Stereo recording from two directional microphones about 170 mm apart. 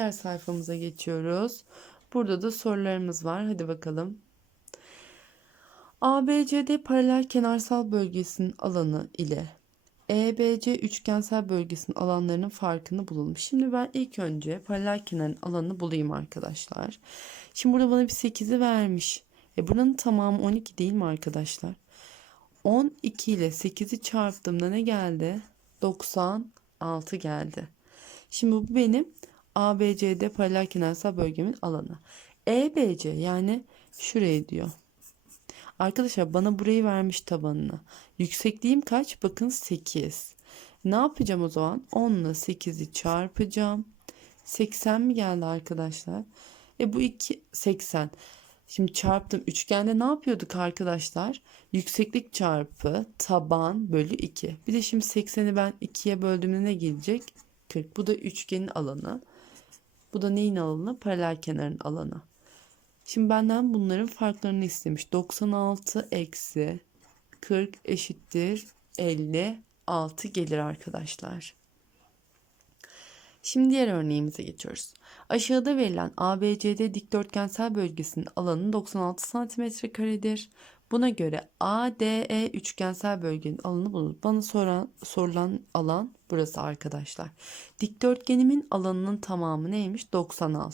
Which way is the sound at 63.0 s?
45° right (ahead or behind).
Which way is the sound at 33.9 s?
55° right (ahead or behind).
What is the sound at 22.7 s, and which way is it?
Speech, 55° right (ahead or behind).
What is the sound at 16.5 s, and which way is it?
Speech, 30° right (ahead or behind).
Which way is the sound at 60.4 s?
10° right (ahead or behind).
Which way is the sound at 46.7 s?
40° right (ahead or behind).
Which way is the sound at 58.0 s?
25° right (ahead or behind).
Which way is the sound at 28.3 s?
35° right (ahead or behind).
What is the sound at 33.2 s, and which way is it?
Speech, 30° right (ahead or behind).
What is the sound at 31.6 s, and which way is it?
Speech, 20° right (ahead or behind).